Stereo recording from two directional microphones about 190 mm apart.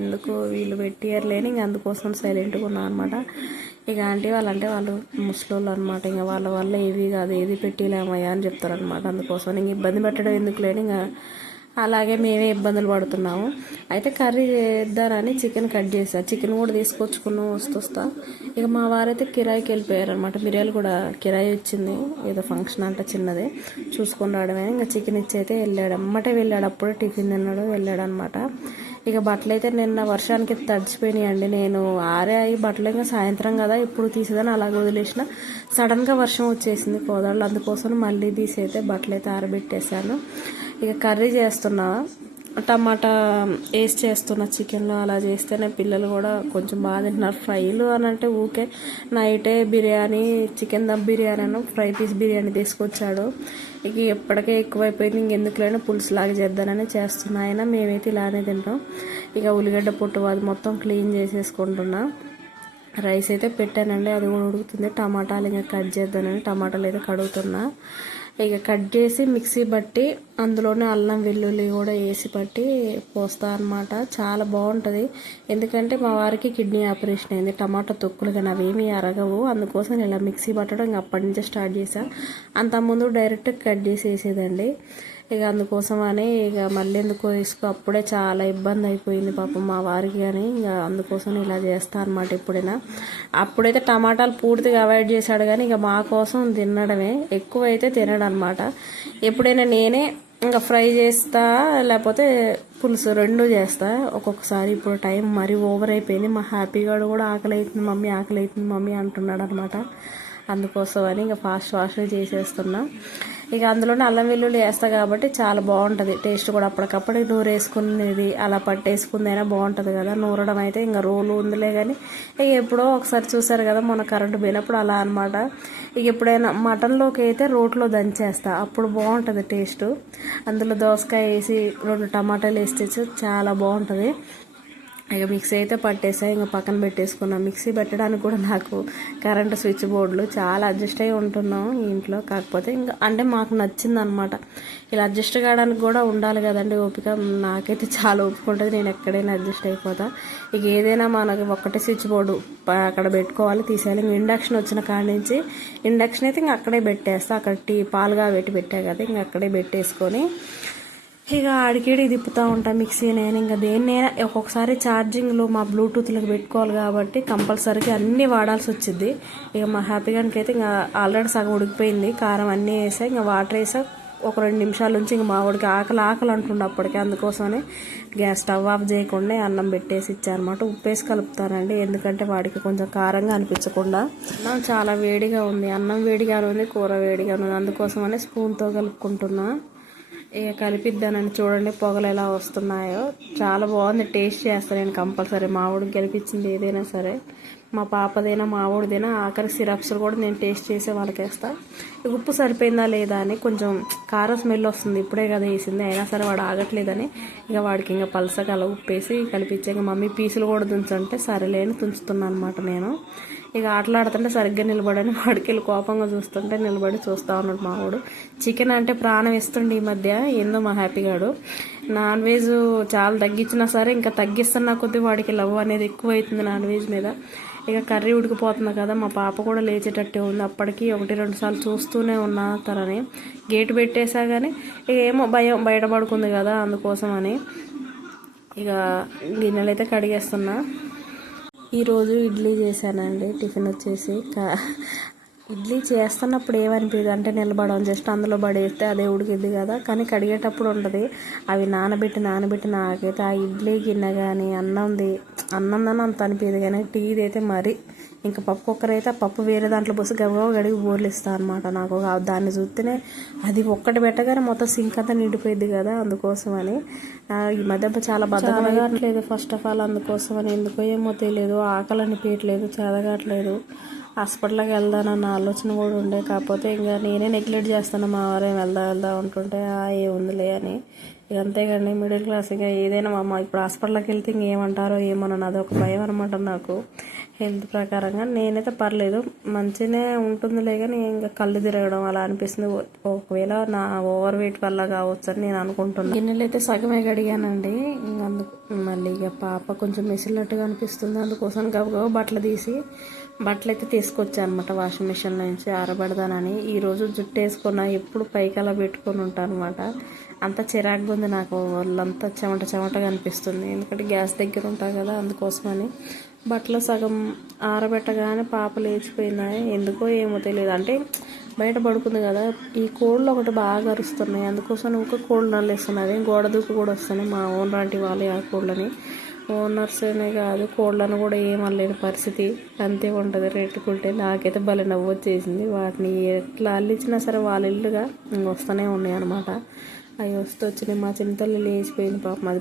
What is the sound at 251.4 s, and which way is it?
A woman's voice, 15° right (ahead or behind).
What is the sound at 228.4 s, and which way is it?
Speech, 10° right (ahead or behind).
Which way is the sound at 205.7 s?
10° right (ahead or behind).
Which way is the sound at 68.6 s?
20° right (ahead or behind).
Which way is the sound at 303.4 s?
20° right (ahead or behind).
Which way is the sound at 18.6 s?
25° right (ahead or behind).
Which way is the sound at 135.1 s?
15° right (ahead or behind).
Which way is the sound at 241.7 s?
25° right (ahead or behind).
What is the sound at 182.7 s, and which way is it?
Speech, 15° right (ahead or behind).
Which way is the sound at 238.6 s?
10° right (ahead or behind).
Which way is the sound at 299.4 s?
20° right (ahead or behind).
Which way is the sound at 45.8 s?
25° right (ahead or behind).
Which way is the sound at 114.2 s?
20° right (ahead or behind).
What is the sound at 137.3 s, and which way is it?
A woman's voice, 15° right (ahead or behind).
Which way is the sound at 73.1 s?
20° right (ahead or behind).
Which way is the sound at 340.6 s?
15° right (ahead or behind).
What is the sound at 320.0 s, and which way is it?
Speech, 10° right (ahead or behind).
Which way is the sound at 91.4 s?
20° right (ahead or behind).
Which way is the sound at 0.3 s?
15° right (ahead or behind).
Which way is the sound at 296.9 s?
15° right (ahead or behind).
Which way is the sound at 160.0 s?
15° right (ahead or behind).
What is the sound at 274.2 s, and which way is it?
Speech, 15° right (ahead or behind).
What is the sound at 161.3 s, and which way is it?
A woman's voice, 15° right (ahead or behind).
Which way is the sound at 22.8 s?
20° right (ahead or behind).